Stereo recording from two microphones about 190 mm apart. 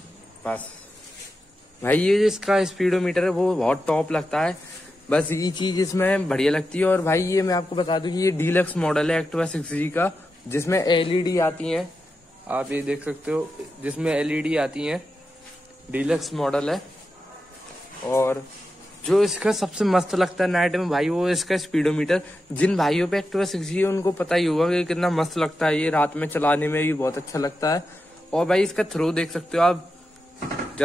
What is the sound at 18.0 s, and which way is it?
A man's voice, 15° left (ahead or behind).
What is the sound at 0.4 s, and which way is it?
A man's voice, 5° left (ahead or behind).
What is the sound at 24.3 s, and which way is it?
A man's voice, centre (ahead or behind).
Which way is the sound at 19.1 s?
Centre (ahead or behind).